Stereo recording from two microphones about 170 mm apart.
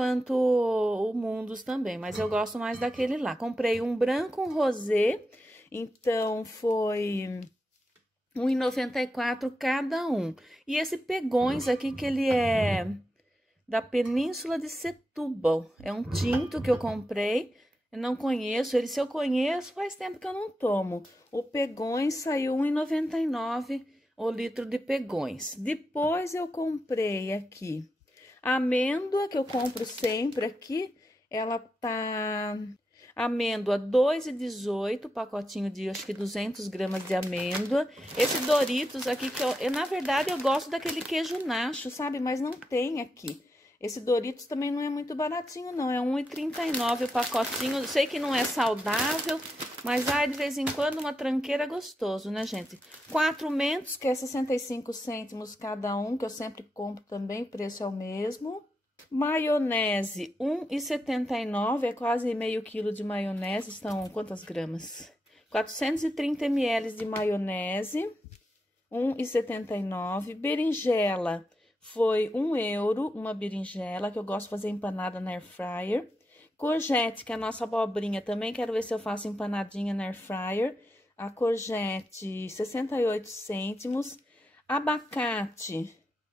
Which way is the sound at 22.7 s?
5° left (ahead or behind).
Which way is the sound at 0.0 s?
Centre (ahead or behind).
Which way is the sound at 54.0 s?
20° left (ahead or behind).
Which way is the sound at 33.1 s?
Centre (ahead or behind).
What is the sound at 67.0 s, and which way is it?
A woman's voice, 15° left (ahead or behind).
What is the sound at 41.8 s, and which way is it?
Speech, 15° left (ahead or behind).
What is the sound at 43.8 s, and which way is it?
A woman's voice, 20° left (ahead or behind).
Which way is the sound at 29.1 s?
20° left (ahead or behind).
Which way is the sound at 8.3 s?
5° left (ahead or behind).